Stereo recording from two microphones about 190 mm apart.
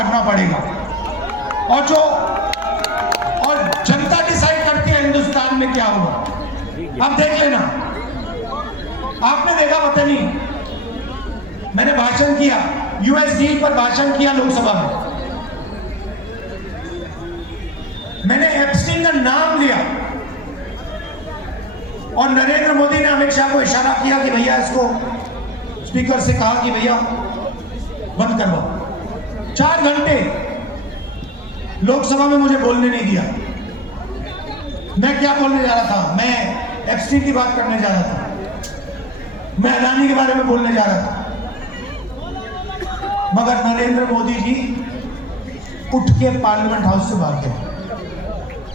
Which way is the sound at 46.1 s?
25° left (ahead or behind).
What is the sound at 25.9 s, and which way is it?
A man's voice, 25° left (ahead or behind).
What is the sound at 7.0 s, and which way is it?
A man's voice, 30° left (ahead or behind).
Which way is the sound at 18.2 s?
25° left (ahead or behind).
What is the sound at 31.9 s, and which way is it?
A man's voice, 30° left (ahead or behind).